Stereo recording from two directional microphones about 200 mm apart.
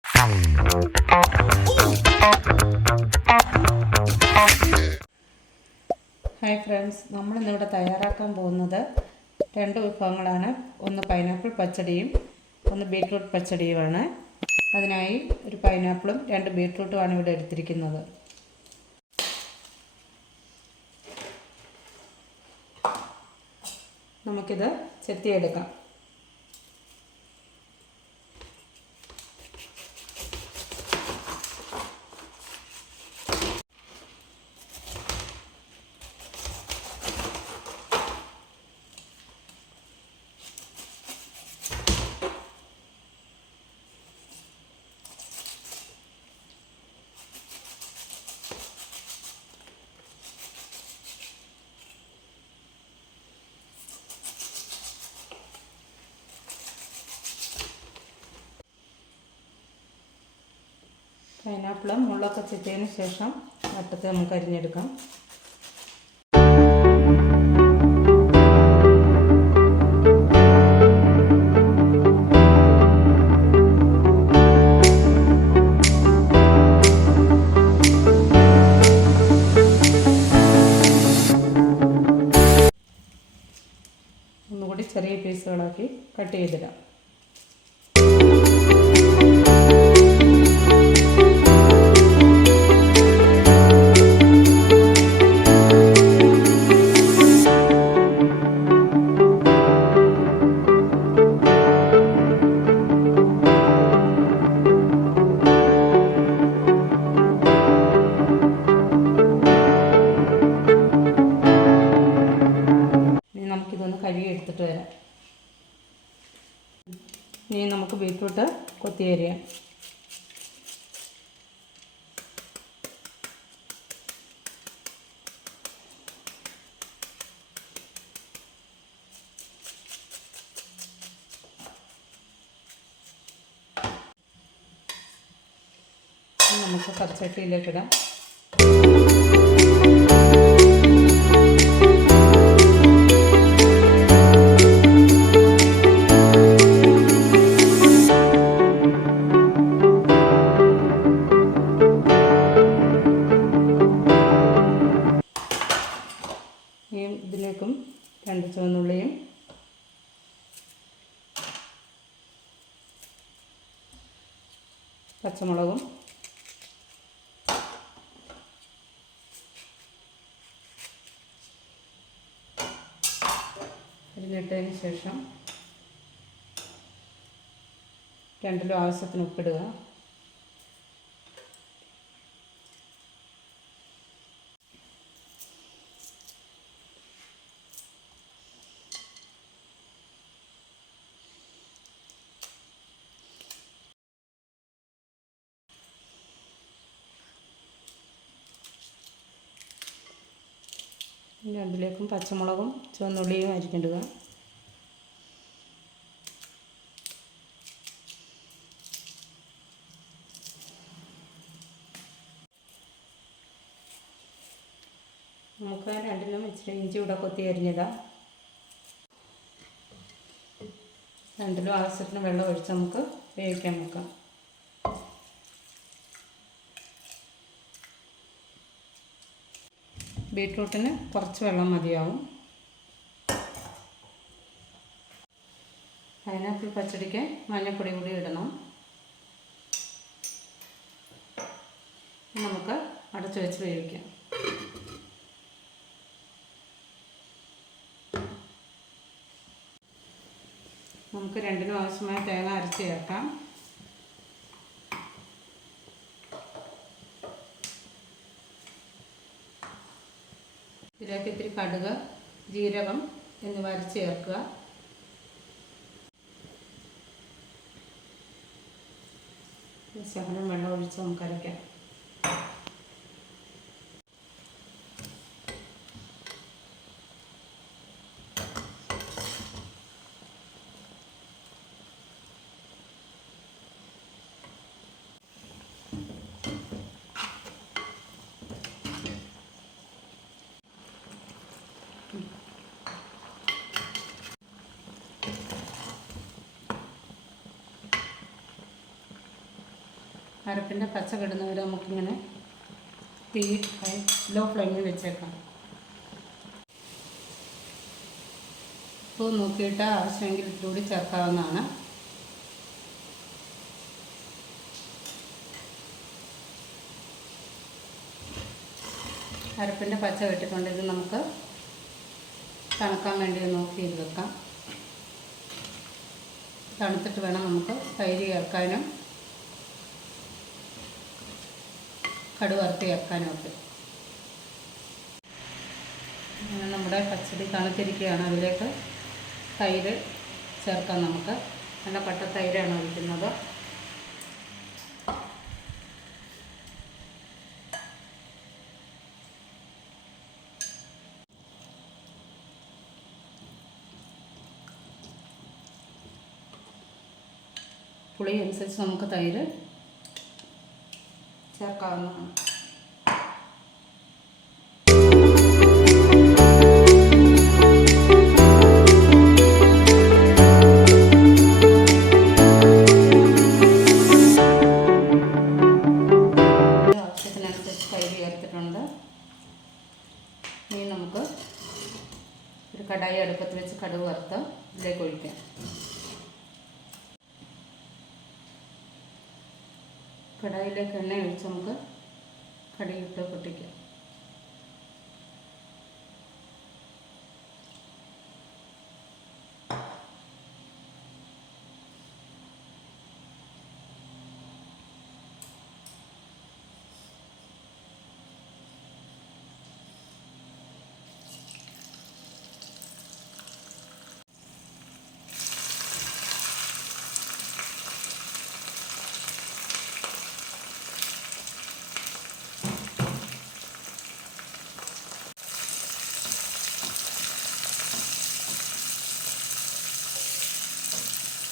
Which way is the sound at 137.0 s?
50° left (ahead or behind).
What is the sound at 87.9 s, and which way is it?
Music, centre (ahead or behind).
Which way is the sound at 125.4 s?
10° left (ahead or behind).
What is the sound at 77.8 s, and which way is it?
Music, centre (ahead or behind).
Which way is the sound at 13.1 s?
45° left (ahead or behind).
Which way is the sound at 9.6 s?
40° left (ahead or behind).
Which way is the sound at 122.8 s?
10° left (ahead or behind).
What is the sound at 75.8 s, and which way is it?
Music, centre (ahead or behind).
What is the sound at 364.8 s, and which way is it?
Music, centre (ahead or behind).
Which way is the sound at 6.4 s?
45° left (ahead or behind).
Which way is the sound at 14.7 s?
45° left (ahead or behind).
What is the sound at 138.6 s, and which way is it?
Music, centre (ahead or behind).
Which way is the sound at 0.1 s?
Centre (ahead or behind).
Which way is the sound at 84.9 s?
40° left (ahead or behind).